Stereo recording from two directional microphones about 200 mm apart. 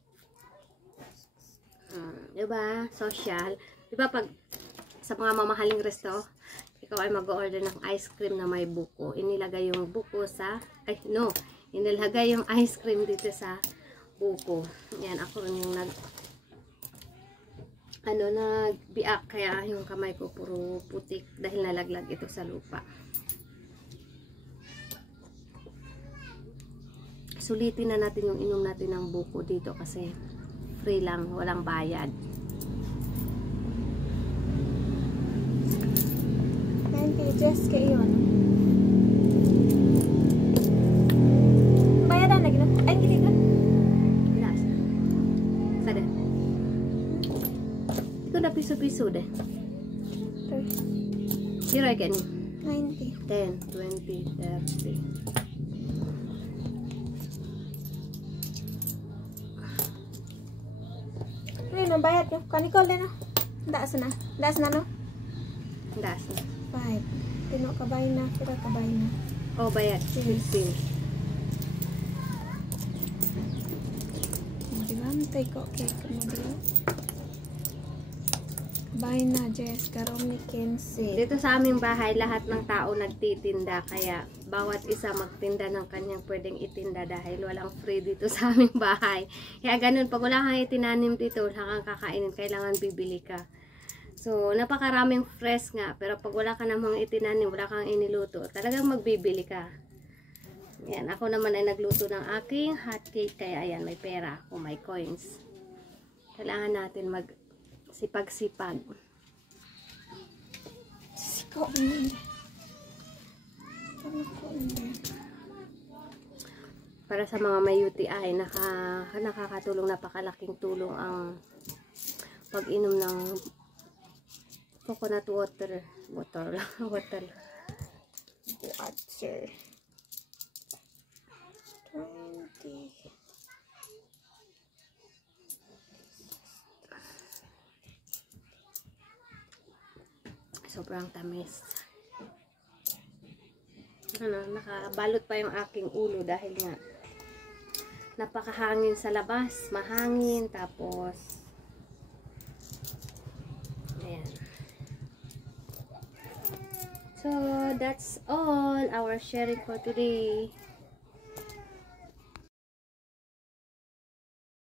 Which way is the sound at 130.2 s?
30° left (ahead or behind).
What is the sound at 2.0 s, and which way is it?
Speech, 5° right (ahead or behind).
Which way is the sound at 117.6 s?
10° right (ahead or behind).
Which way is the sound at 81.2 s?
5° right (ahead or behind).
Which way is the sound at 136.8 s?
10° right (ahead or behind).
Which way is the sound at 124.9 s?
10° right (ahead or behind).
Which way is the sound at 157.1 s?
10° right (ahead or behind).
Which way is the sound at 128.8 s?
15° left (ahead or behind).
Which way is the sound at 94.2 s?
10° right (ahead or behind).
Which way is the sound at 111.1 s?
30° left (ahead or behind).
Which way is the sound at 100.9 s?
5° right (ahead or behind).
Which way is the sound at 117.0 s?
10° right (ahead or behind).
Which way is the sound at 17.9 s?
10° right (ahead or behind).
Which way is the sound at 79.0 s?
5° left (ahead or behind).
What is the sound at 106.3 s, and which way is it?
A woman's voice, 5° right (ahead or behind).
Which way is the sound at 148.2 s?
5° right (ahead or behind).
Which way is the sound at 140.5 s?
10° right (ahead or behind).